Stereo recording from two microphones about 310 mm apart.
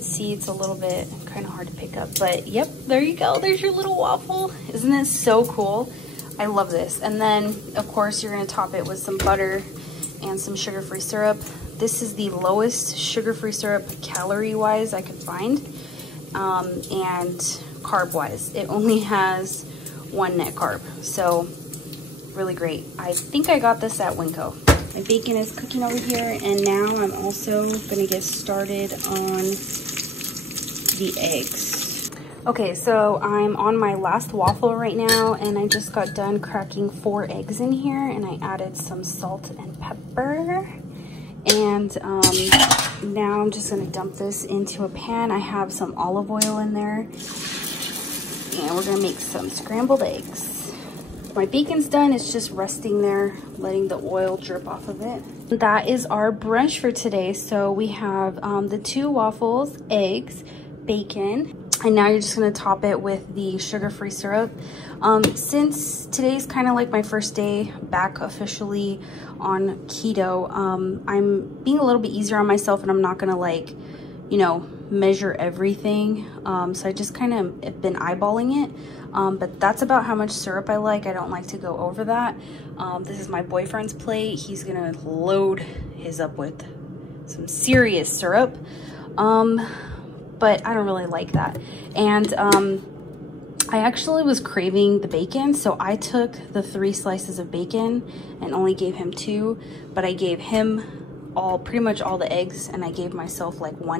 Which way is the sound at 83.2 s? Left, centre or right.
Centre.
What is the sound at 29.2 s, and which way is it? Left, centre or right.
Speech, centre.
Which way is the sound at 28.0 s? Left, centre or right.
Centre.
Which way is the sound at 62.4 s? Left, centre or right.
Centre.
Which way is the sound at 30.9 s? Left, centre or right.
Centre.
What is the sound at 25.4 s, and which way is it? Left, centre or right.
Speech, centre.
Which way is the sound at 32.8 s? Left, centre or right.
Centre.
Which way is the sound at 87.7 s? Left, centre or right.
Centre.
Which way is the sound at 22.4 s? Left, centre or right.
Centre.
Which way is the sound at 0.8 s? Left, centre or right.
Centre.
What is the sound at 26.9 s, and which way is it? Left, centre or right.
Speech, centre.